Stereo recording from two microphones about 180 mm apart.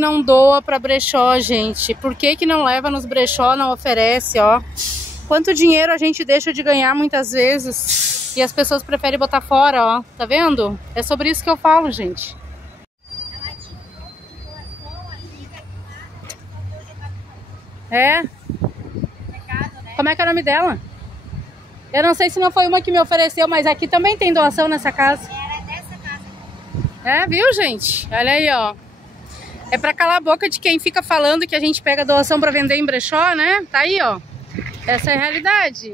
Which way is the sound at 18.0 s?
15° right (ahead or behind).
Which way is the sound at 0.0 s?
15° right (ahead or behind).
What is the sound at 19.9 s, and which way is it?
Speech, 15° right (ahead or behind).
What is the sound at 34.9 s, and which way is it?
Speech, 15° right (ahead or behind).